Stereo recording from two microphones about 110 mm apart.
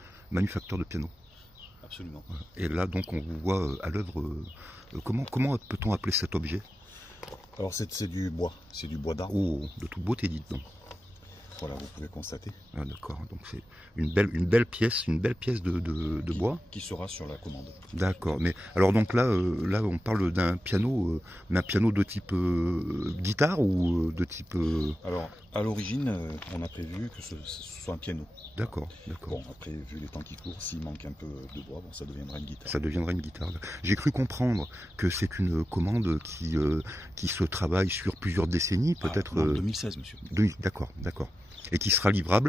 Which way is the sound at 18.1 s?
Centre (ahead or behind).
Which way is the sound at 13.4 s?
15° right (ahead or behind).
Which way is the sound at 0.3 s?
25° right (ahead or behind).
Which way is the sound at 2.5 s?
15° right (ahead or behind).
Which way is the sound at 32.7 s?
20° right (ahead or behind).